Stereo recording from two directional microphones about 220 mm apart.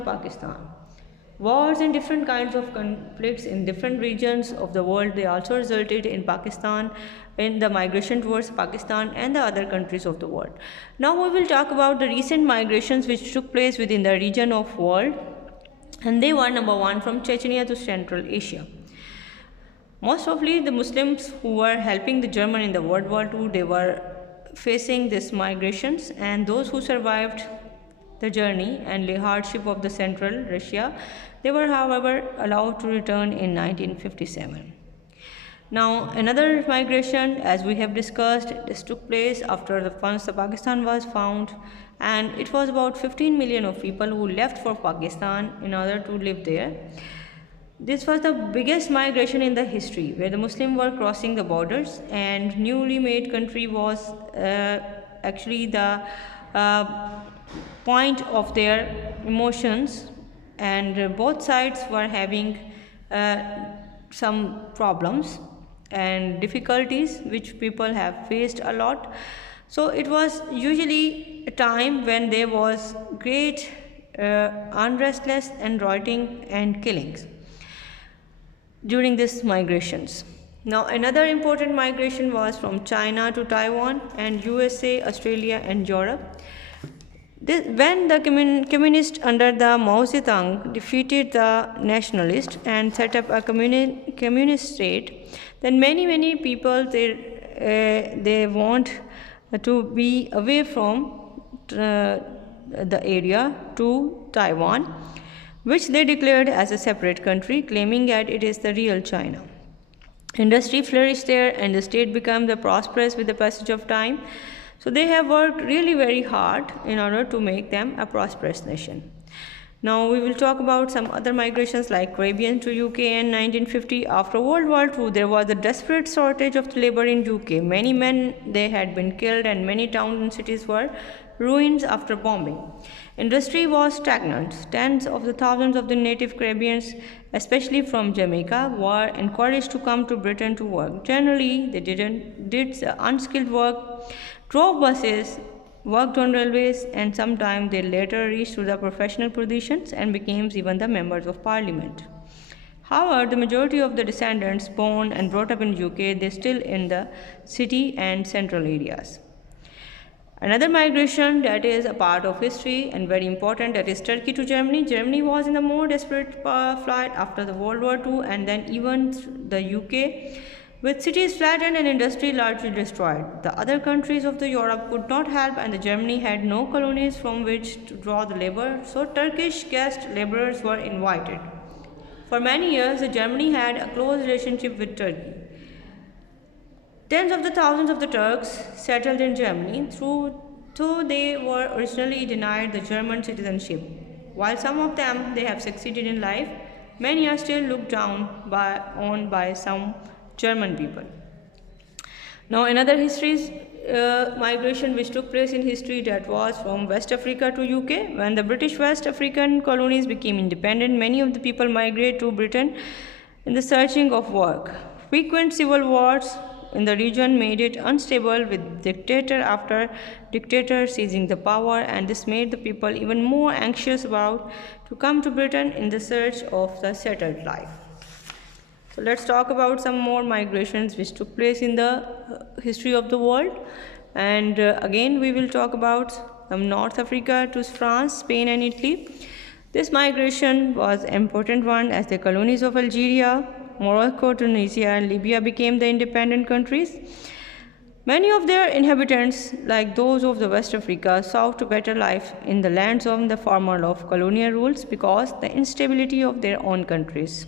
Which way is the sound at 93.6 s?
45° left (ahead or behind).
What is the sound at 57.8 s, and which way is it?
A woman's voice, 45° left (ahead or behind).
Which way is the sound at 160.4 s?
45° left (ahead or behind).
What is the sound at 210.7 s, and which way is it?
Speech, 45° left (ahead or behind).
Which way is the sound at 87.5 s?
45° left (ahead or behind).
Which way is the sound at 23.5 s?
45° left (ahead or behind).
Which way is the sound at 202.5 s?
45° left (ahead or behind).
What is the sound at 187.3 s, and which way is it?
A woman's voice, 50° left (ahead or behind).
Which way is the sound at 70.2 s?
45° left (ahead or behind).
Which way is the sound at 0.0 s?
45° left (ahead or behind).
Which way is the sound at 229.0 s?
50° left (ahead or behind).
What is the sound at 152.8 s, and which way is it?
A woman's voice, 45° left (ahead or behind).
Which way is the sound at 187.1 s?
50° left (ahead or behind).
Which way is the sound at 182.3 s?
50° left (ahead or behind).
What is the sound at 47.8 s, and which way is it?
A woman's voice, 45° left (ahead or behind).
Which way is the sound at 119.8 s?
45° left (ahead or behind).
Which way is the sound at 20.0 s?
45° left (ahead or behind).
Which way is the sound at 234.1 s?
50° left (ahead or behind).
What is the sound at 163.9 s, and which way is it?
Speech, 45° left (ahead or behind).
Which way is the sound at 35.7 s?
50° left (ahead or behind).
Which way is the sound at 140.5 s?
45° left (ahead or behind).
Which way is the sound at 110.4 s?
45° left (ahead or behind).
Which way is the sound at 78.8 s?
45° left (ahead or behind).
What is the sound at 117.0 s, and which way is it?
Speech, 45° left (ahead or behind).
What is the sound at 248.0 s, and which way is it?
A woman's voice, 45° left (ahead or behind).